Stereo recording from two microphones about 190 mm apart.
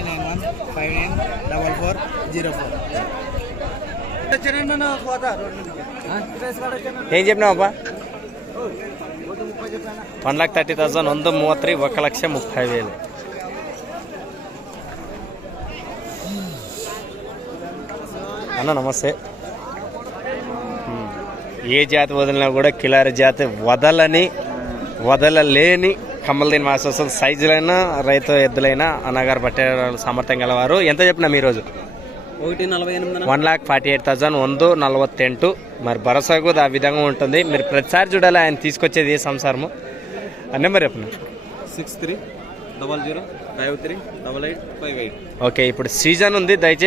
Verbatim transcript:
Nine one five nine double four zero four. ఏం చెప్పినావబ్బా? One lac thirty thousand ಒಂದು ಮೂವತ್ತರಿ ఒక లక్ష ముప్పై వేలు. అన్న నమస్తే. ఏ జాతి వదిలినా కూడా కిలారి జాతి వదలని వదలలేని కమ్మలదీని మాసం సైజులైనా రైతు ఎద్దులైనా అన్నగారు పట్టే సామర్థ్యం గలవారు. ఎంత చెప్పినా మీరోజు? ఒకటి నలభై ఎనిమిది one lakh forty eight thousand ಒಂದು నలవత్తెంటు. మరి భరోసా కూడా ఆ విధంగా ఉంటుంది. మీరు ప్రతిసారి చూడాలి ఆయన తీసుకొచ్చేది ఏ సంసారము. నెంబర్ చెప్పండి. Six three double zero five three double eight five eight. Okay, ఇప్పుడు సీజన్ ఉంది, దయచేసి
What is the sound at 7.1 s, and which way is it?
A man's voice, 5° left (ahead or behind).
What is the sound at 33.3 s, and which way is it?
A man's voice, 5° left (ahead or behind).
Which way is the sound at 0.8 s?
45° left (ahead or behind).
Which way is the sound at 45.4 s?
10° left (ahead or behind).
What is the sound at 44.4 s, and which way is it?
A man's voice, 35° left (ahead or behind).